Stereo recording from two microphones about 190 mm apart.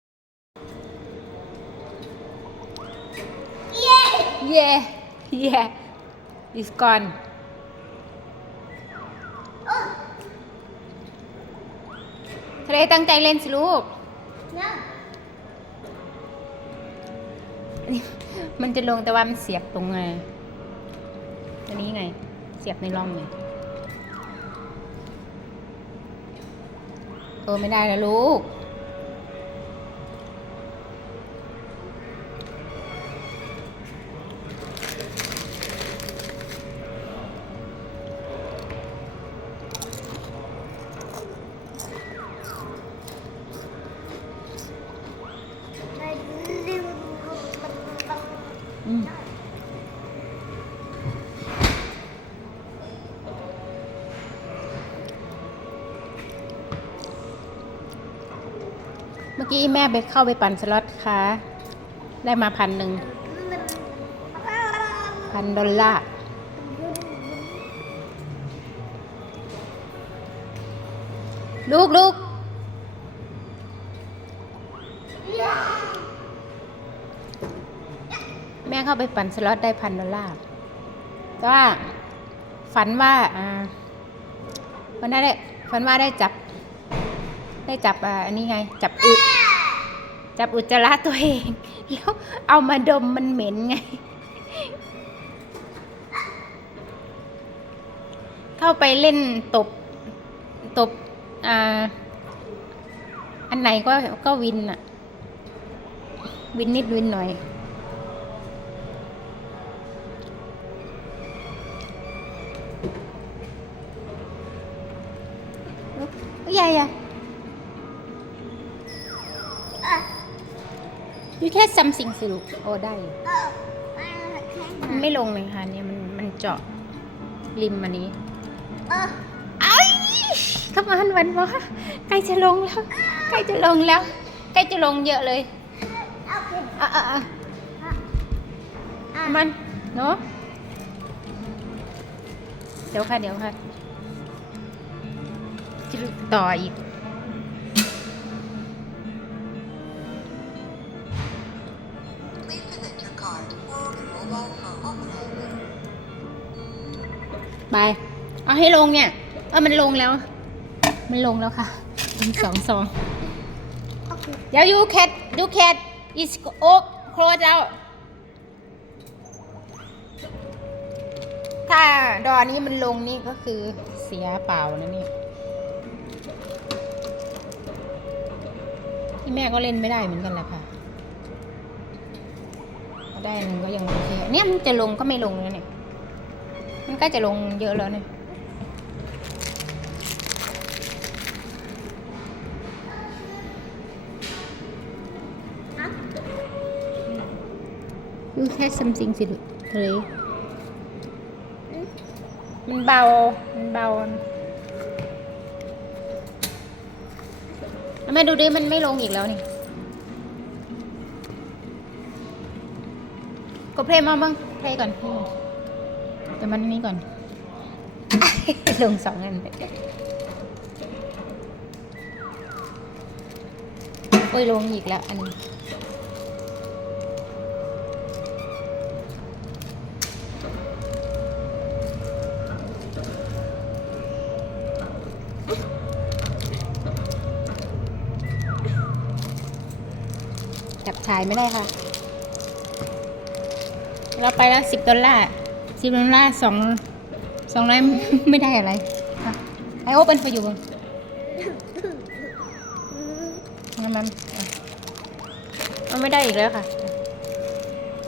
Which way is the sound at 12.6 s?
15° right (ahead or behind).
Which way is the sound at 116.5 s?
10° right (ahead or behind).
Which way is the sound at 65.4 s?
20° right (ahead or behind).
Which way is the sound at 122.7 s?
15° right (ahead or behind).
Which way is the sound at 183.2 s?
20° right (ahead or behind).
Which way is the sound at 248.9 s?
30° left (ahead or behind).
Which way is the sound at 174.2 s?
25° right (ahead or behind).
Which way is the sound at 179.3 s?
30° right (ahead or behind).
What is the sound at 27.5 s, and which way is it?
A child's voice, 20° right (ahead or behind).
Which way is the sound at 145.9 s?
5° right (ahead or behind).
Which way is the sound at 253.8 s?
20° right (ahead or behind).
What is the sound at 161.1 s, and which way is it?
Speech, 20° right (ahead or behind).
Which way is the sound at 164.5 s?
30° right (ahead or behind).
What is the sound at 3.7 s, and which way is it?
Children playing, 30° right (ahead or behind).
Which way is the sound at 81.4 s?
15° right (ahead or behind).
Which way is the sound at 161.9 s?
35° right (ahead or behind).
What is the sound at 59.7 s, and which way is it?
A woman's voice, 15° right (ahead or behind).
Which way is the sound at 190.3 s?
65° left (ahead or behind).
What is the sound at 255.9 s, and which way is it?
Speech, 10° right (ahead or behind).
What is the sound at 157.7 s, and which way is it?
A woman's voice, 25° right (ahead or behind).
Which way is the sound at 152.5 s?
20° left (ahead or behind).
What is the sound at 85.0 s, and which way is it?
A woman's voice, 15° right (ahead or behind).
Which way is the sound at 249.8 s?
20° right (ahead or behind).